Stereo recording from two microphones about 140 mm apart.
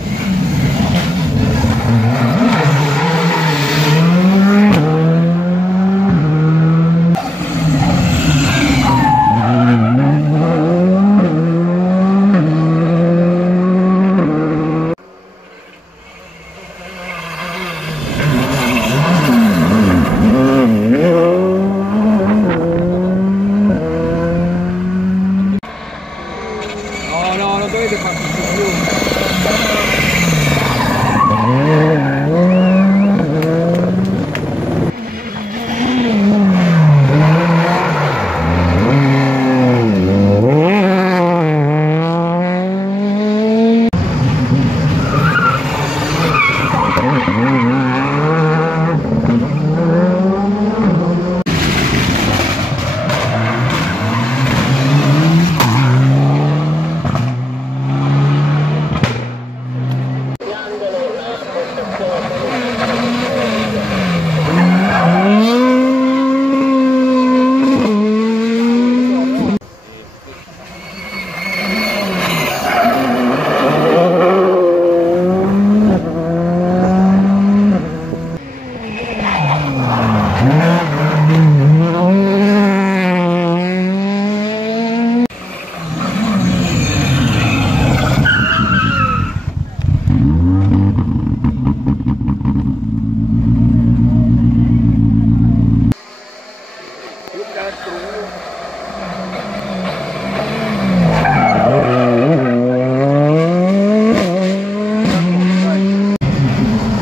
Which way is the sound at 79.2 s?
55° right (ahead or behind).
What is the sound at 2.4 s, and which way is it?
Vehicle, 5° left (ahead or behind).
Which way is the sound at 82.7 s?
5° right (ahead or behind).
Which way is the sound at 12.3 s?
5° left (ahead or behind).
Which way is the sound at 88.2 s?
20° right (ahead or behind).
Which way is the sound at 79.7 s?
25° right (ahead or behind).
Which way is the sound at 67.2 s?
5° left (ahead or behind).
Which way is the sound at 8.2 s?
10° right (ahead or behind).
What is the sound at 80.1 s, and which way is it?
Vehicle, 10° right (ahead or behind).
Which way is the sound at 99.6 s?
5° left (ahead or behind).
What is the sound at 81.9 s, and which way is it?
Vehicle, 30° right (ahead or behind).